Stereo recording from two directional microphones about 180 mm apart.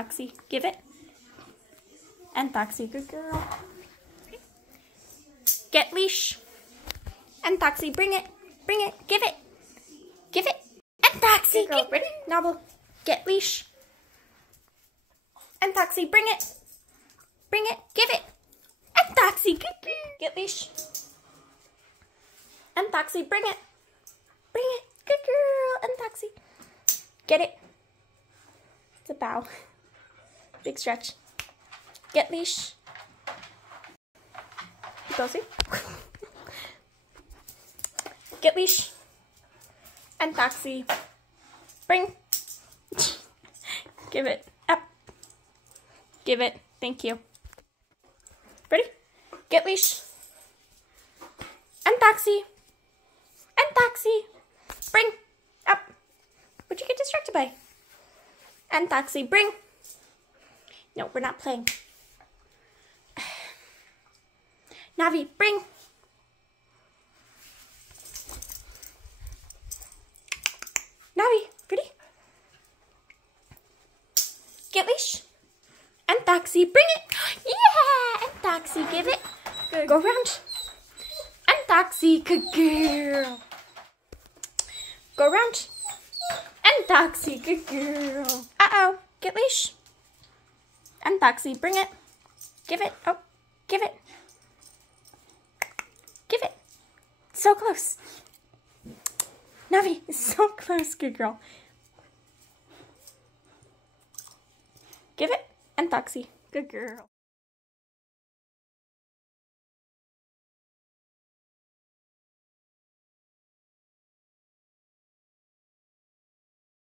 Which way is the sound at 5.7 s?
10° left (ahead or behind).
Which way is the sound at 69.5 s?
25° right (ahead or behind).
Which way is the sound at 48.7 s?
10° left (ahead or behind).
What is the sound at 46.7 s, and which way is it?
Speech, centre (ahead or behind).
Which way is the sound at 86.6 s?
5° left (ahead or behind).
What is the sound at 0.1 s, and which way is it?
Speech, 5° left (ahead or behind).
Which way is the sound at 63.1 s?
Centre (ahead or behind).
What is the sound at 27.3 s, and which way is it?
Speech, 5° left (ahead or behind).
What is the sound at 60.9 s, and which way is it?
Speech, 5° right (ahead or behind).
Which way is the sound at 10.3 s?
Centre (ahead or behind).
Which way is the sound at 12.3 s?
Centre (ahead or behind).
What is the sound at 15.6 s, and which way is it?
A child's voice, 10° left (ahead or behind).